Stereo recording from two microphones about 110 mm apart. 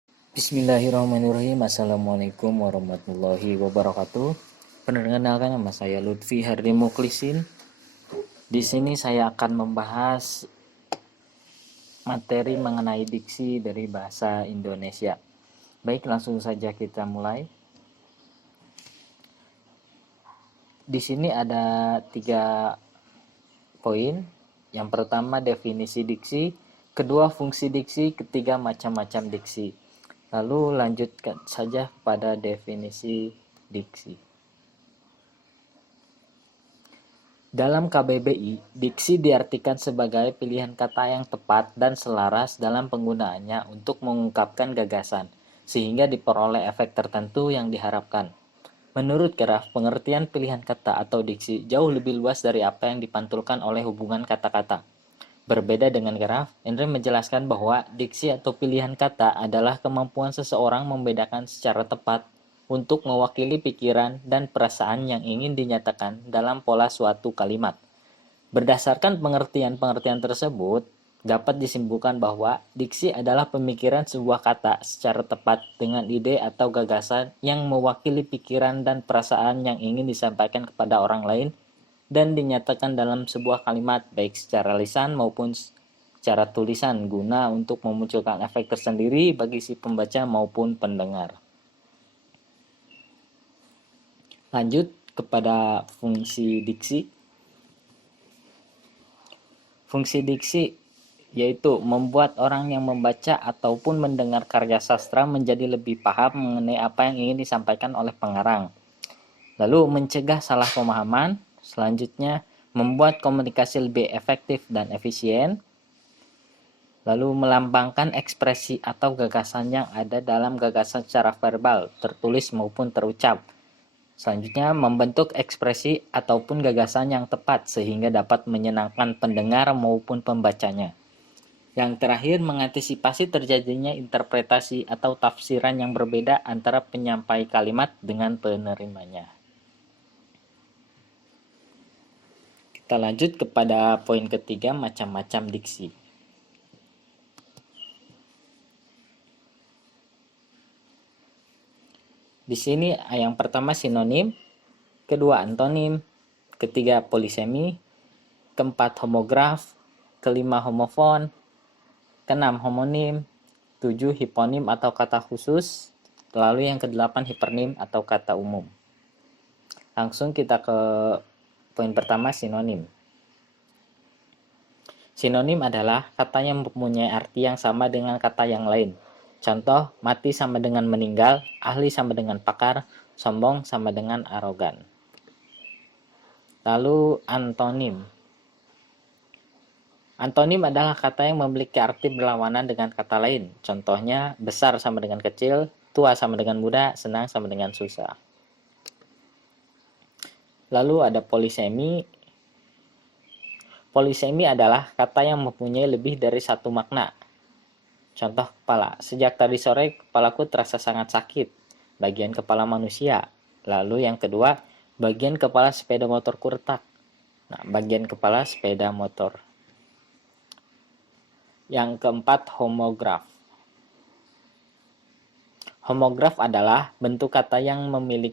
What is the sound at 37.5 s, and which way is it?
Speech, 30° right (ahead or behind).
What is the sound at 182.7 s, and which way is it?
Speech, 35° right (ahead or behind).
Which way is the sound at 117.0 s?
40° right (ahead or behind).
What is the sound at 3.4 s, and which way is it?
Speech, 25° right (ahead or behind).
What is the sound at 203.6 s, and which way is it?
Speech, 40° right (ahead or behind).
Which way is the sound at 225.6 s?
40° right (ahead or behind).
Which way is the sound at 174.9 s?
35° right (ahead or behind).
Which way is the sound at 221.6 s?
40° right (ahead or behind).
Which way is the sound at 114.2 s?
40° right (ahead or behind).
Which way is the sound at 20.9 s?
25° right (ahead or behind).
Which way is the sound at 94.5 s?
50° right (ahead or behind).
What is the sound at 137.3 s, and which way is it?
Speech, 45° right (ahead or behind).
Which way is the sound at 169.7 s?
35° right (ahead or behind).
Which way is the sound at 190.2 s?
35° right (ahead or behind).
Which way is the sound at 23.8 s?
30° right (ahead or behind).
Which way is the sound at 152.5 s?
45° right (ahead or behind).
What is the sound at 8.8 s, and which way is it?
Speech, 35° right (ahead or behind).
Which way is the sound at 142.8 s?
70° right (ahead or behind).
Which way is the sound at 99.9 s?
45° right (ahead or behind).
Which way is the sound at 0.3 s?
30° right (ahead or behind).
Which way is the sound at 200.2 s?
35° right (ahead or behind).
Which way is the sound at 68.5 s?
35° right (ahead or behind).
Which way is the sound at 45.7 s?
35° right (ahead or behind).